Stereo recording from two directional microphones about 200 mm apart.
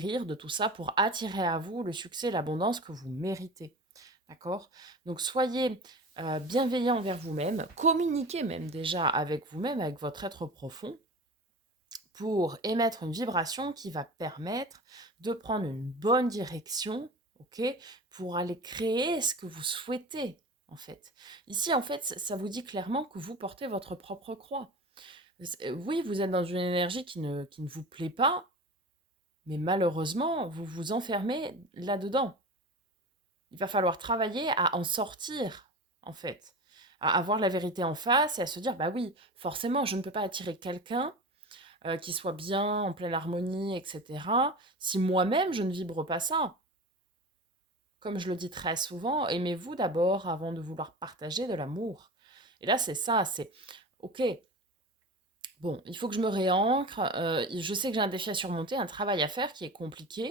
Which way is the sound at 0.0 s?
25° right (ahead or behind).